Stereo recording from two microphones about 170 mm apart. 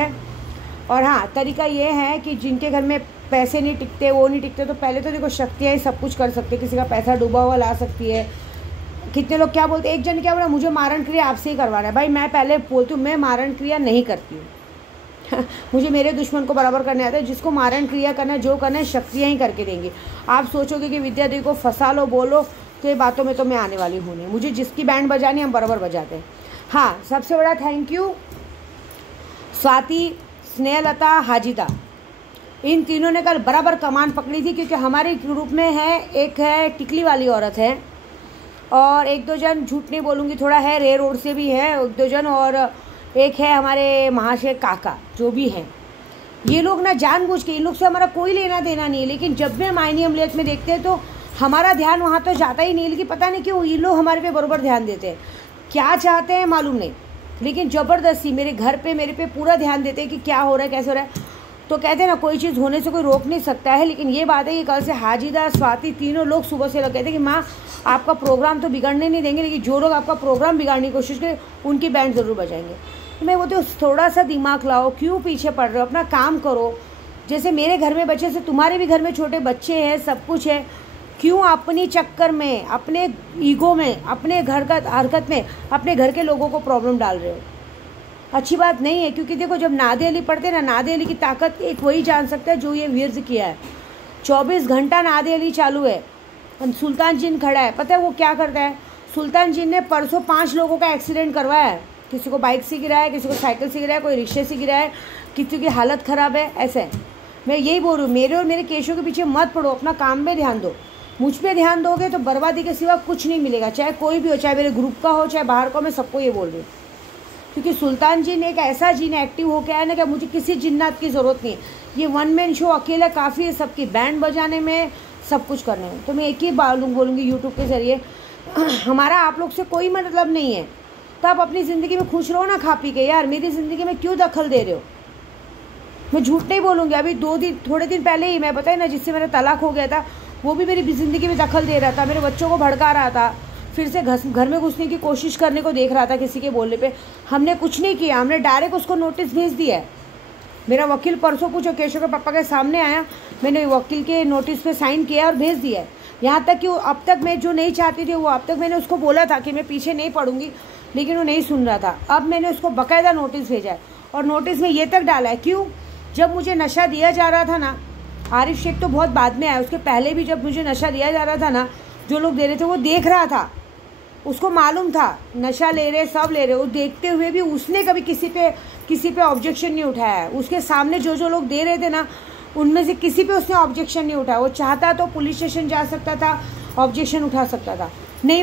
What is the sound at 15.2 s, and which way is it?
A woman's voice, 15° left (ahead or behind).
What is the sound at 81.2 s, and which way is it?
A woman's voice, 15° left (ahead or behind).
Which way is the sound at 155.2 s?
35° right (ahead or behind).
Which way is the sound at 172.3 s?
35° right (ahead or behind).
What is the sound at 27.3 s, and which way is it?
Speech, 30° right (ahead or behind).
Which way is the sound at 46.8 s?
15° left (ahead or behind).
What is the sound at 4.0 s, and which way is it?
A woman's voice, 15° left (ahead or behind).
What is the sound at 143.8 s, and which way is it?
A woman's voice, 35° right (ahead or behind).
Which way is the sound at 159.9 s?
35° right (ahead or behind).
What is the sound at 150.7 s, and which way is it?
Speech, 15° left (ahead or behind).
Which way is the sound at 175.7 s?
35° right (ahead or behind).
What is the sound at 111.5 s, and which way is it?
A woman's voice, 15° left (ahead or behind).